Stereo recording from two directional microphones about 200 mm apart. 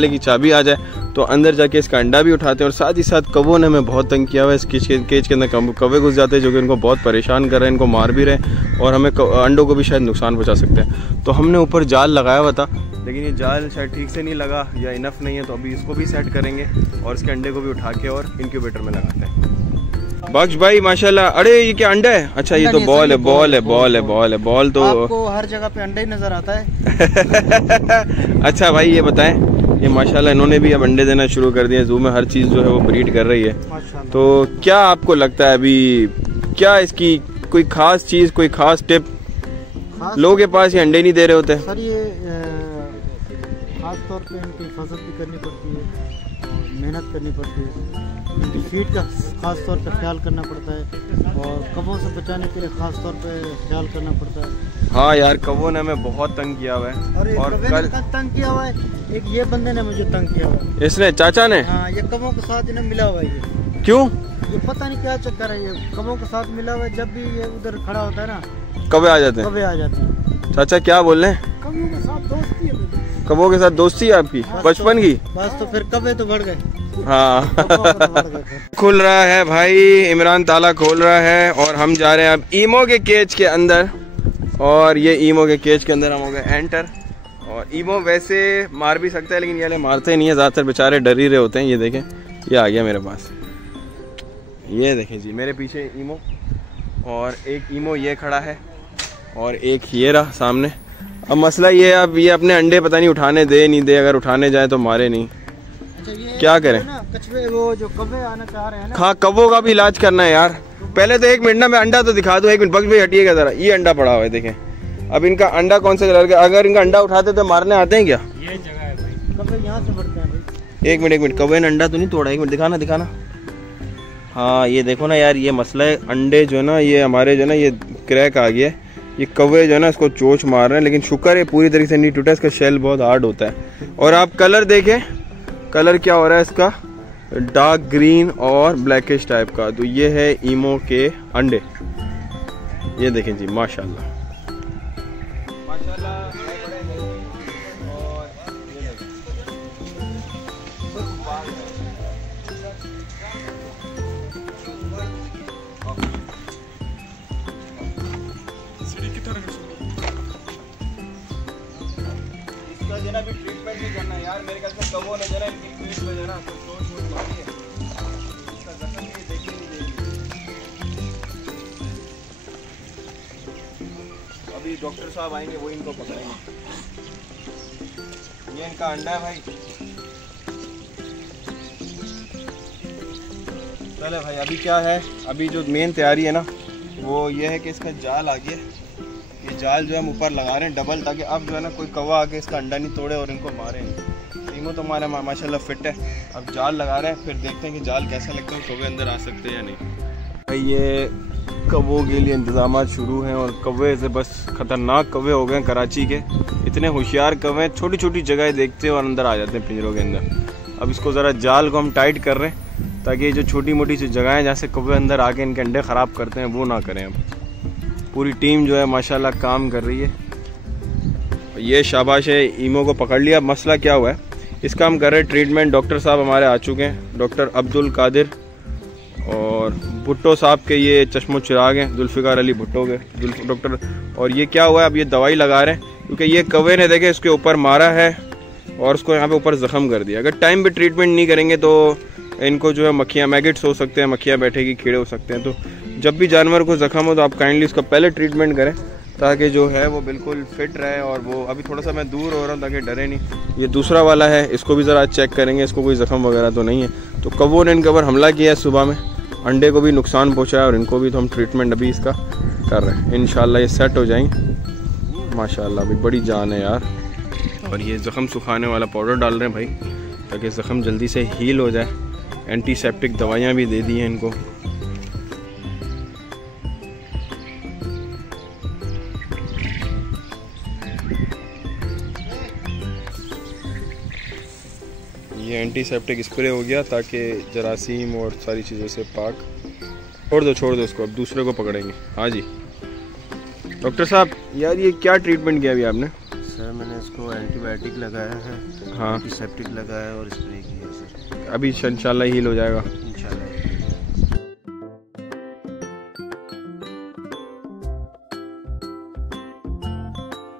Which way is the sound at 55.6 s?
10° right (ahead or behind).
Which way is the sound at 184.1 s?
20° left (ahead or behind).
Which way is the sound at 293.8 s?
5° left (ahead or behind).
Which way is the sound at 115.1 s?
5° left (ahead or behind).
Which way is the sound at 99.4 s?
15° left (ahead or behind).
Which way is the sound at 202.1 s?
20° right (ahead or behind).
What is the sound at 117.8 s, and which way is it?
Speech, centre (ahead or behind).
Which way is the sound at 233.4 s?
10° left (ahead or behind).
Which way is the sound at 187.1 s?
35° left (ahead or behind).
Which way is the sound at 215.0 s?
5° left (ahead or behind).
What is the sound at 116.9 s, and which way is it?
Speech, 20° right (ahead or behind).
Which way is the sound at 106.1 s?
25° left (ahead or behind).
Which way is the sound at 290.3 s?
5° right (ahead or behind).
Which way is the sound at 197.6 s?
30° left (ahead or behind).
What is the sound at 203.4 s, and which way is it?
Speech, centre (ahead or behind).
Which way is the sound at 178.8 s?
Centre (ahead or behind).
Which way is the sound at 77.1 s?
5° right (ahead or behind).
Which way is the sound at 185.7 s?
15° left (ahead or behind).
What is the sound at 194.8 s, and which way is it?
Speech, 15° left (ahead or behind).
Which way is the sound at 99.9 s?
5° left (ahead or behind).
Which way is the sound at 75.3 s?
55° left (ahead or behind).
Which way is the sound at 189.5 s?
50° left (ahead or behind).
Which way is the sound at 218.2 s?
5° left (ahead or behind).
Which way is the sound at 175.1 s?
15° left (ahead or behind).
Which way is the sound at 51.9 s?
20° left (ahead or behind).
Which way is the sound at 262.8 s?
Centre (ahead or behind).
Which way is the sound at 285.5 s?
5° right (ahead or behind).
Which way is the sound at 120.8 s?
Centre (ahead or behind).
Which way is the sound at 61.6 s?
55° left (ahead or behind).